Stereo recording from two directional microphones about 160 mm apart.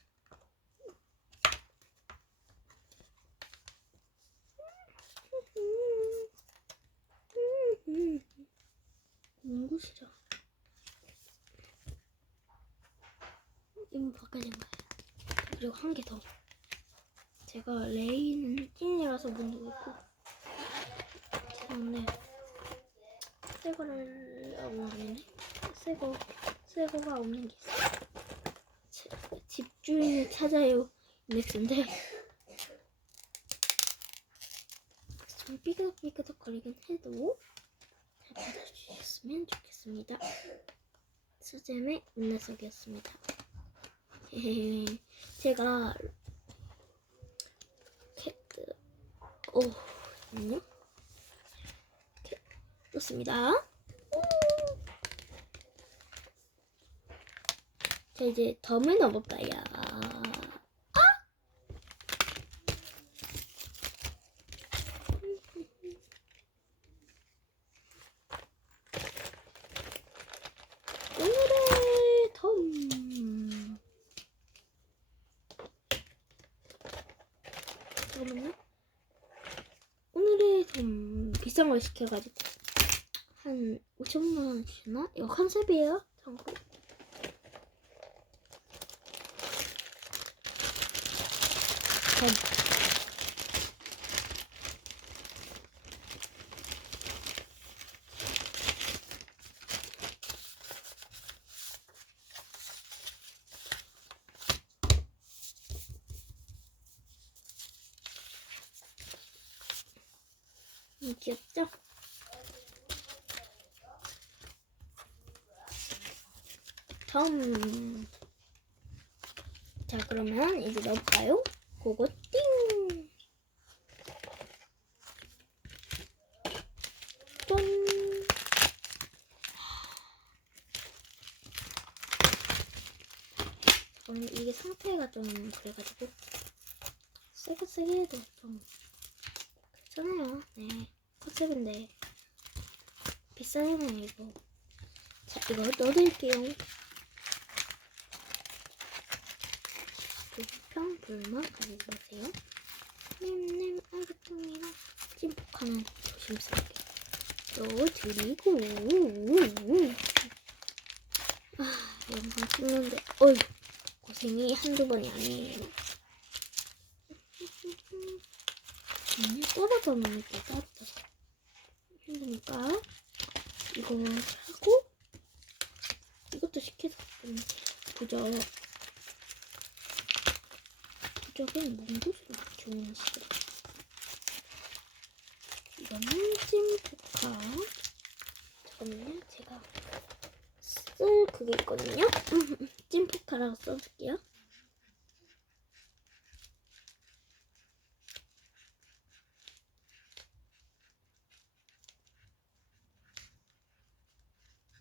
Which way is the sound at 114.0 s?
25° right (ahead or behind).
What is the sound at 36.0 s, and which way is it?
Speech, 40° right (ahead or behind).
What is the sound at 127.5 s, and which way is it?
Crumpling, 5° left (ahead or behind).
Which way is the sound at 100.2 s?
35° right (ahead or behind).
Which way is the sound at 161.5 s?
30° right (ahead or behind).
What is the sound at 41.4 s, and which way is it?
Speech, 40° right (ahead or behind).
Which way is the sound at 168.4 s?
40° right (ahead or behind).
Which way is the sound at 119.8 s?
40° right (ahead or behind).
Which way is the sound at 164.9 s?
40° right (ahead or behind).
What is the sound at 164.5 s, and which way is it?
Speech, 35° right (ahead or behind).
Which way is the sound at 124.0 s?
5° left (ahead or behind).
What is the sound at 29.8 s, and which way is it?
Speech, 40° right (ahead or behind).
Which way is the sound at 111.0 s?
40° right (ahead or behind).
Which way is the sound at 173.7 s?
40° right (ahead or behind).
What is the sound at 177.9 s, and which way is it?
Crumpling, 35° right (ahead or behind).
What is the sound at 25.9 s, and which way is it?
Speech, 30° right (ahead or behind).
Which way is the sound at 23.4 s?
20° right (ahead or behind).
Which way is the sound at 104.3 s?
35° right (ahead or behind).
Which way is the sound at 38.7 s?
40° right (ahead or behind).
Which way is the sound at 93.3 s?
55° right (ahead or behind).